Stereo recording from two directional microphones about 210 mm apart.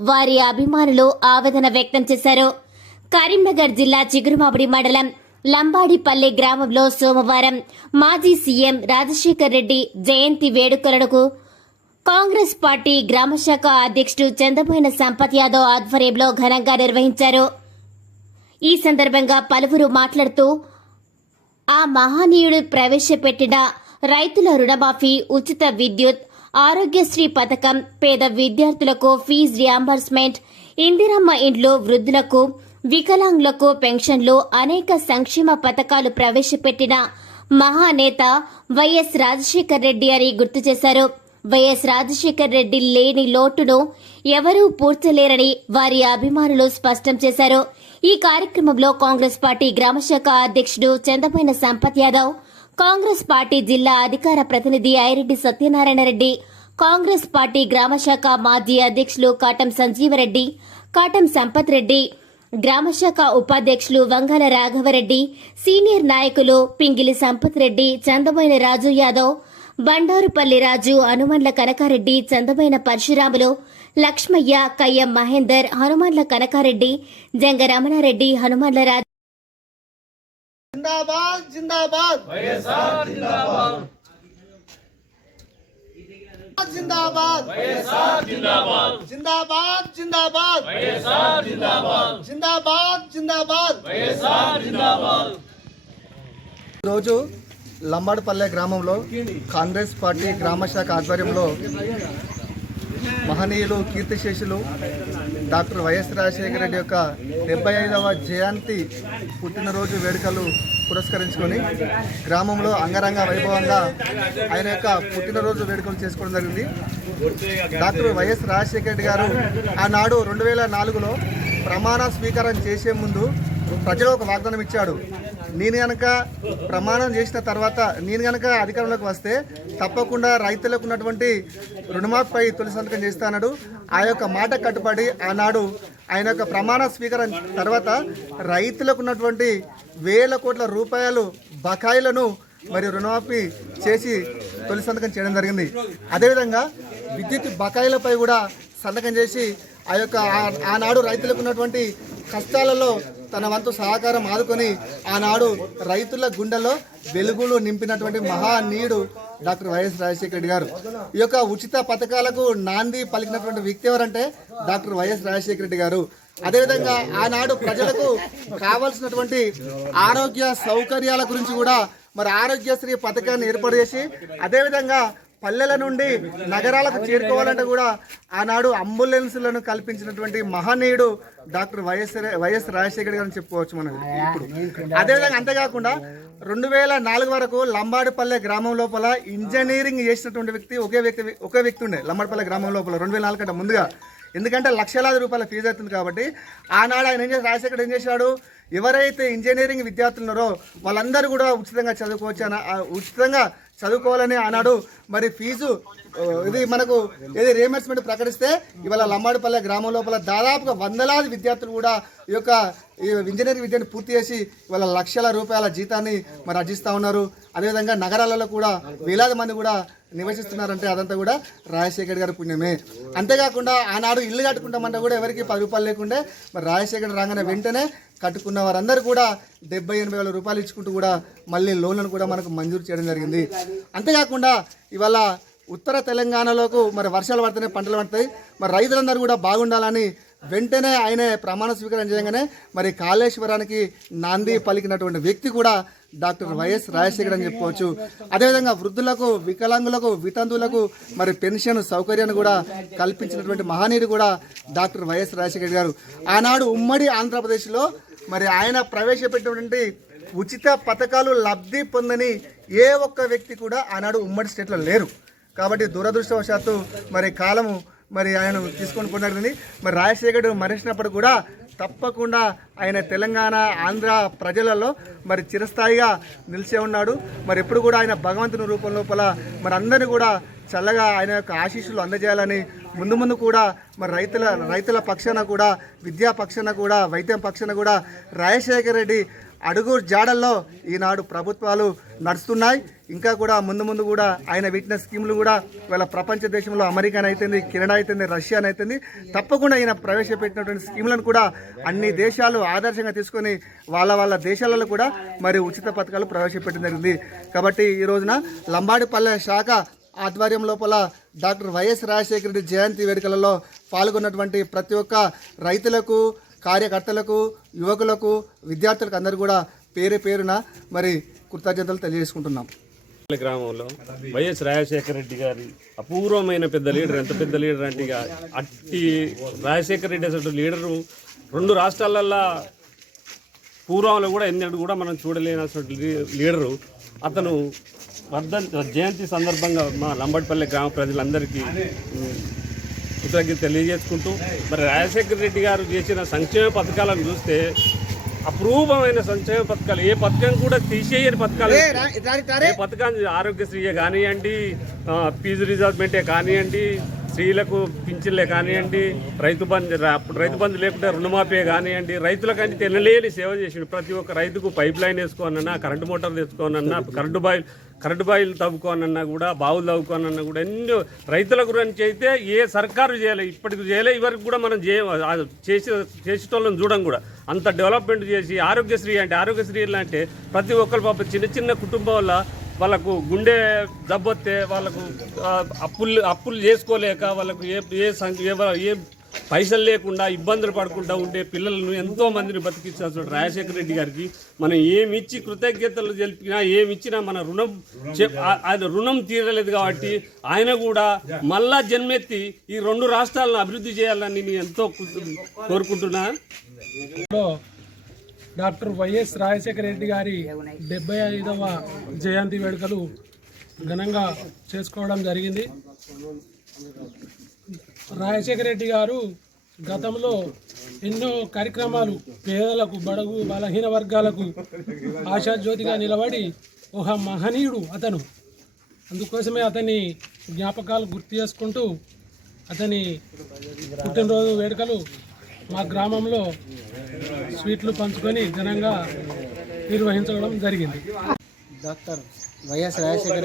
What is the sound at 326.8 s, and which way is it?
Speech, centre (ahead or behind).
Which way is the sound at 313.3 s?
25° left (ahead or behind).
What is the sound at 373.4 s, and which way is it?
A man's voice, 5° right (ahead or behind).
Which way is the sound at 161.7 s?
Centre (ahead or behind).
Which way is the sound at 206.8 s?
20° left (ahead or behind).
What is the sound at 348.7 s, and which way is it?
Speech, centre (ahead or behind).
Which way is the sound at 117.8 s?
Centre (ahead or behind).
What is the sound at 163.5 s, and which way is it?
A man's voice, centre (ahead or behind).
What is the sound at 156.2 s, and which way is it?
Speech, centre (ahead or behind).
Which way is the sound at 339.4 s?
20° left (ahead or behind).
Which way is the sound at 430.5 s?
30° left (ahead or behind).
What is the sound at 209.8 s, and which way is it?
A man's voice, 20° left (ahead or behind).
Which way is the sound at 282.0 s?
5° left (ahead or behind).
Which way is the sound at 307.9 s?
5° left (ahead or behind).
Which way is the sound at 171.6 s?
Centre (ahead or behind).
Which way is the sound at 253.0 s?
25° left (ahead or behind).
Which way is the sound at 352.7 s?
Centre (ahead or behind).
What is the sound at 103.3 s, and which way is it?
Speech, 5° left (ahead or behind).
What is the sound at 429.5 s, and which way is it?
Speech, centre (ahead or behind).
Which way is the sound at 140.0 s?
Centre (ahead or behind).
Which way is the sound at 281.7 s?
10° right (ahead or behind).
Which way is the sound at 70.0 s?
30° right (ahead or behind).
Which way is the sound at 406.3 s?
25° left (ahead or behind).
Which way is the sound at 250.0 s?
5° left (ahead or behind).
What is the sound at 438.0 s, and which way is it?
Speech, 5° left (ahead or behind).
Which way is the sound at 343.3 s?
Centre (ahead or behind).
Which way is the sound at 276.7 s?
5° left (ahead or behind).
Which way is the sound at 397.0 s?
5° right (ahead or behind).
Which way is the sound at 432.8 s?
30° left (ahead or behind).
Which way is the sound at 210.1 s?
Centre (ahead or behind).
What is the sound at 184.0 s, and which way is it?
Speech, 60° right (ahead or behind).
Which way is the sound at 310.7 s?
25° left (ahead or behind).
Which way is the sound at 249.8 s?
25° left (ahead or behind).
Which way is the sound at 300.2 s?
10° right (ahead or behind).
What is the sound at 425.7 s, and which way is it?
Speech, centre (ahead or behind).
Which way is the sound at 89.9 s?
15° right (ahead or behind).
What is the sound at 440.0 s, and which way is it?
Speech, 5° left (ahead or behind).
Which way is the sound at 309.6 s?
5° left (ahead or behind).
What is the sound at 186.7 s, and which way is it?
A man's voice, centre (ahead or behind).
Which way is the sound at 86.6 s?
20° left (ahead or behind).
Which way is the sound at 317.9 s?
25° left (ahead or behind).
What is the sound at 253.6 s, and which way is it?
Speech, 5° left (ahead or behind).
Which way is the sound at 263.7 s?
5° right (ahead or behind).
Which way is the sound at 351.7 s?
55° right (ahead or behind).